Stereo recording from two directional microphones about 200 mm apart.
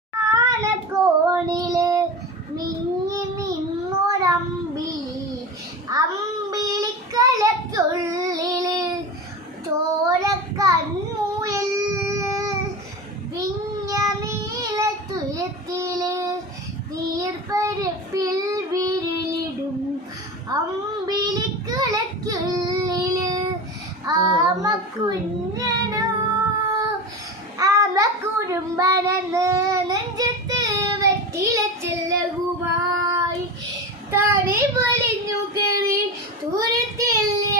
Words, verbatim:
ആനക്കോണില് മിന്നി നിന്നൊരമ്പിളി അമ്പിളിക്കലയ്ക്കുള്ളില് ചോര കൺമൂലിൽ വിഞ്ഞ നീലത്തുയത്തില് നീർപ്പരപ്പിൽ വിരലിടും അമ്പിളിക്കലയ്ക്കുള്ളില് ആമക്കുഞ്ഞനോ ആമക്കുറുമ്പനെന്ന് നെഞ്ചത്ത് വെറ്റില ചെല്ലകുമായി തനി പൊലിഞ്ഞു കയറി ദൂരത്തിൽ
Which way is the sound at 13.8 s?
15° right (ahead or behind).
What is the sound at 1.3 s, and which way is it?
Child singing, 15° right (ahead or behind).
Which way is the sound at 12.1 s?
15° right (ahead or behind).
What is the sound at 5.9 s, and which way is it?
Child singing, 20° right (ahead or behind).